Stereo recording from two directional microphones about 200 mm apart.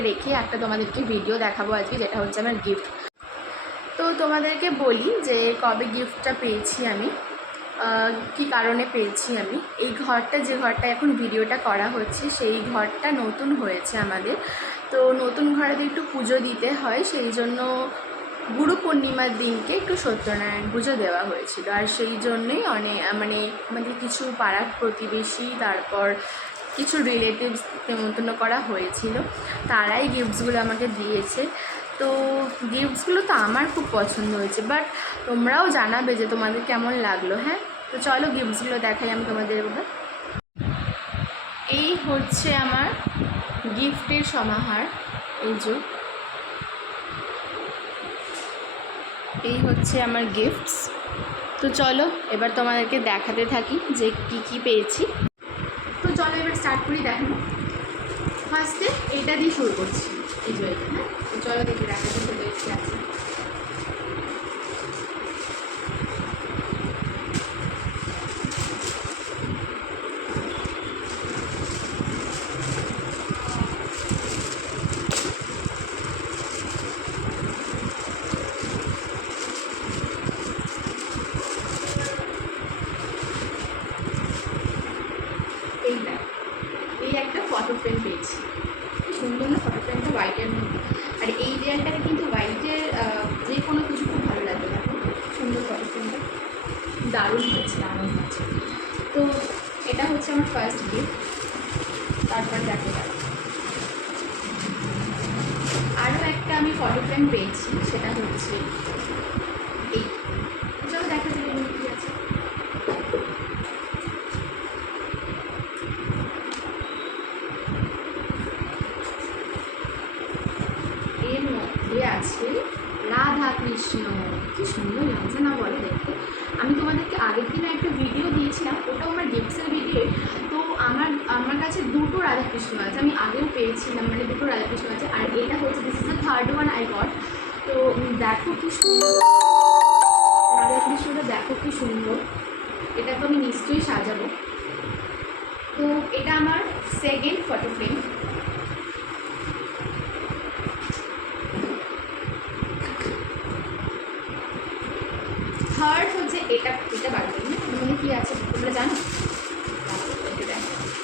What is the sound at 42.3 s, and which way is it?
A woman's voice, 15° left (ahead or behind).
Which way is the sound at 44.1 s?
15° left (ahead or behind).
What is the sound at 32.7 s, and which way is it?
A woman's voice, 10° right (ahead or behind).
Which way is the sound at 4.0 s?
15° right (ahead or behind).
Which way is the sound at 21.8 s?
10° right (ahead or behind).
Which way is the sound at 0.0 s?
15° right (ahead or behind).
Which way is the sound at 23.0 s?
15° right (ahead or behind).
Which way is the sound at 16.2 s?
10° right (ahead or behind).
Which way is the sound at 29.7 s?
10° right (ahead or behind).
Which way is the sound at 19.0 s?
15° right (ahead or behind).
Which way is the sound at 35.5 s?
10° right (ahead or behind).